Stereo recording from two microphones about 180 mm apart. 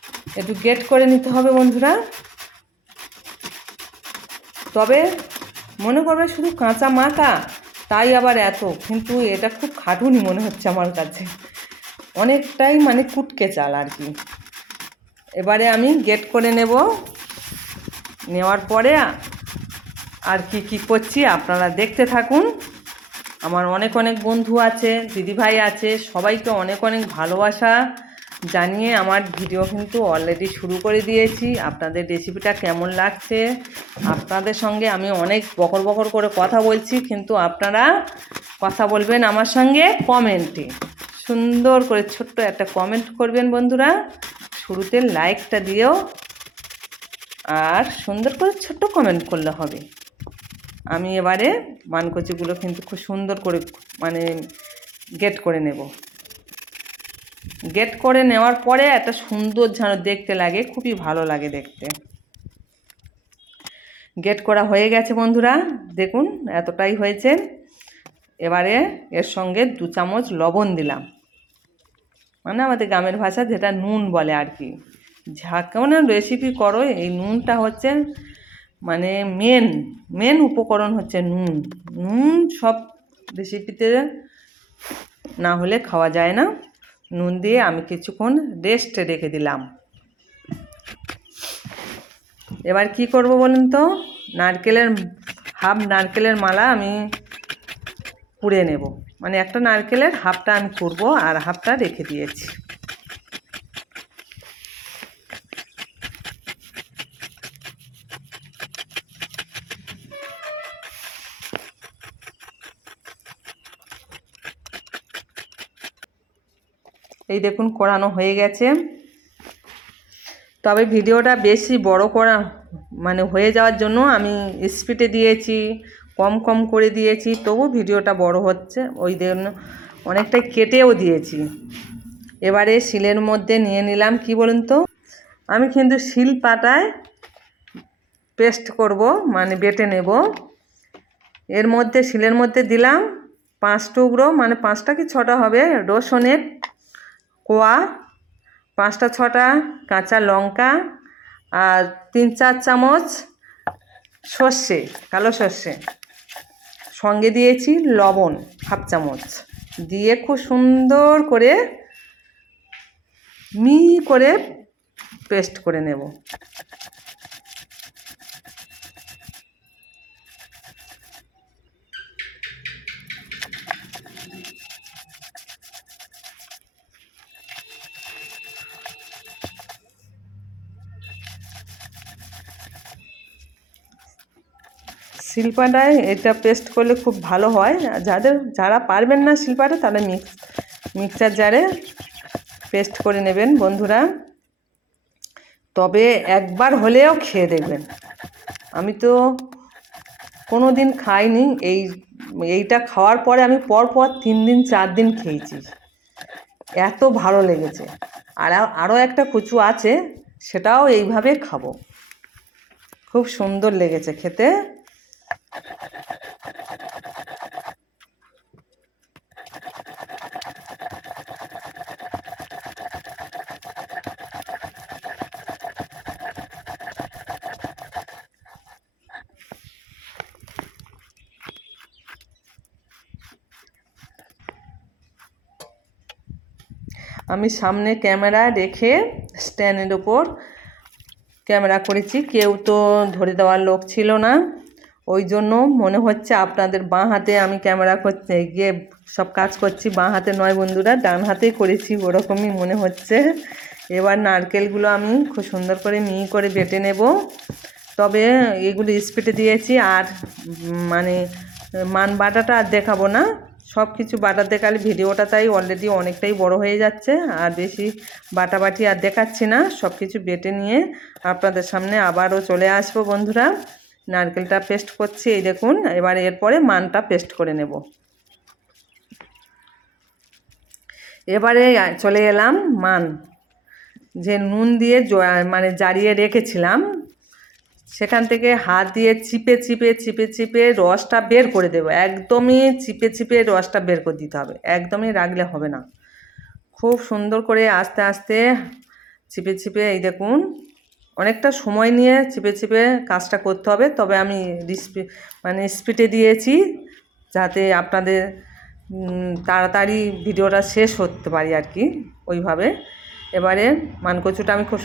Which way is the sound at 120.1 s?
10° right (ahead or behind).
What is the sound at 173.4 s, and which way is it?
Rub, 5° left (ahead or behind).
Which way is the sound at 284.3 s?
10° right (ahead or behind).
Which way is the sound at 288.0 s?
10° right (ahead or behind).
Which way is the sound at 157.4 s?
15° right (ahead or behind).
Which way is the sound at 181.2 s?
Centre (ahead or behind).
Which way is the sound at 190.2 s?
Centre (ahead or behind).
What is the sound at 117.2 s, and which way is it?
Speech, 10° right (ahead or behind).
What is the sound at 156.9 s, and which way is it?
Speech, 15° right (ahead or behind).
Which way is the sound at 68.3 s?
10° right (ahead or behind).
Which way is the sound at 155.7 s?
5° left (ahead or behind).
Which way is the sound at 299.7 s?
15° right (ahead or behind).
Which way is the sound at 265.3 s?
15° right (ahead or behind).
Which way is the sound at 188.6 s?
60° right (ahead or behind).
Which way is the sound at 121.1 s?
10° right (ahead or behind).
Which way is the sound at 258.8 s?
50° right (ahead or behind).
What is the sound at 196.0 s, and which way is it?
Speech, 60° right (ahead or behind).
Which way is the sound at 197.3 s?
Centre (ahead or behind).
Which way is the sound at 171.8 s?
40° left (ahead or behind).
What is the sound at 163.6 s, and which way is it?
Speech, 10° right (ahead or behind).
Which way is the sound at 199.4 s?
5° left (ahead or behind).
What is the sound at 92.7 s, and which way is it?
Speech, 10° right (ahead or behind).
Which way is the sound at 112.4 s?
Centre (ahead or behind).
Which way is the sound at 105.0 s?
55° right (ahead or behind).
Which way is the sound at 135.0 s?
15° right (ahead or behind).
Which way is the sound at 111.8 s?
Centre (ahead or behind).